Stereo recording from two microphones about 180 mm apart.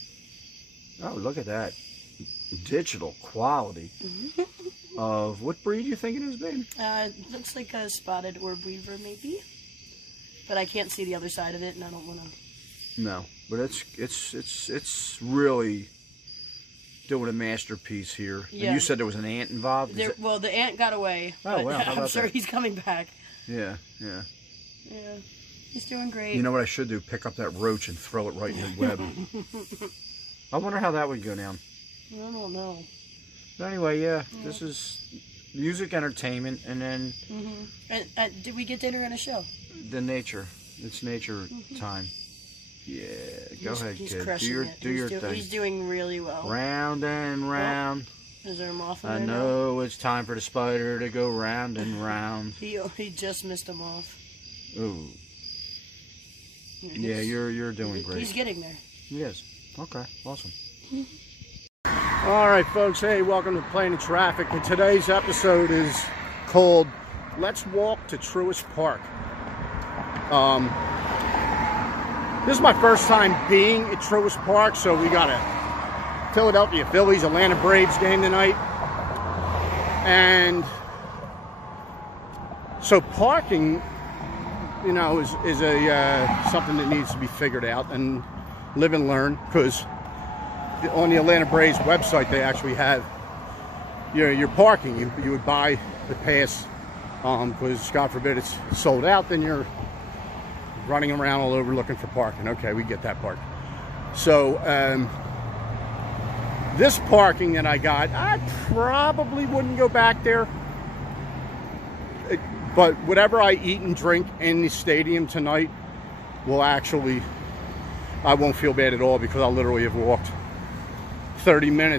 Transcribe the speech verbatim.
Oh, look at that digital quality of what breed you think it is, babe? Uh, it looks like a spotted orb weaver, maybe. But I can't see the other side of it, and I don't want to. No, but it's it's it's it's really doing a masterpiece here. Yeah. And you said there was an ant involved? There, well, the ant got away. Oh, well, how about I'm sure that? He's coming back. Yeah, yeah. Yeah, he's doing great. You know what I should do? Pick up that roach and throw it right in the web. I wonder how that would go down. I don't know. But anyway, yeah, yeah. This is music, entertainment, and then... Mm-hmm. And uh, did we get dinner and a show? The nature. It's nature mm-hmm. time. Yeah, go he's, ahead, he's kid. Do your, do your do, thing. He's doing really well. Round and round. Oh, is there a moth in I there know now? It's time for the spider to go round and round. he he just missed a moth. Ooh. Yeah, yeah you're you're doing he, great. He's getting there. He is. Okay, awesome. All right, folks. Hey, welcome to Playing in Traffic. And today's episode is called "Let's Walk to Truist Park." Um. This is my first time being at Truist Park, so we got a Philadelphia Phillies, Atlanta Braves game tonight. And so parking, you know, is, is a uh, something that needs to be figured out and live and learn, because on the Atlanta Braves website, they actually have, you know, your parking. You, you would buy the pass, because um, God forbid it's sold out, then you're running around all over looking for parking. Okay, we get that part. So um, this parking that I got, I probably wouldn't go back there. It, but whatever I eat and drink in the stadium tonight will actually, I won't feel bad at all, because I literally have walked thirty minutes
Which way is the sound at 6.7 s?
40° right (ahead or behind).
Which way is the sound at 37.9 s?
50° right (ahead or behind).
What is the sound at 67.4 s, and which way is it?
Speech, 10° left (ahead or behind).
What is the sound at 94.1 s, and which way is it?
Speech, 10° left (ahead or behind).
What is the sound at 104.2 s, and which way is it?
Speech, 15° left (ahead or behind).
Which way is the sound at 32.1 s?
40° right (ahead or behind).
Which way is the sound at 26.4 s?
5° right (ahead or behind).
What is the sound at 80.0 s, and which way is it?
Speech, 15° left (ahead or behind).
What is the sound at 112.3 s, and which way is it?
Speech, 10° left (ahead or behind).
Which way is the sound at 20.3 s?
45° right (ahead or behind).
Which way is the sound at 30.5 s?
Centre (ahead or behind).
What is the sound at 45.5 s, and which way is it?
Speech, 35° right (ahead or behind).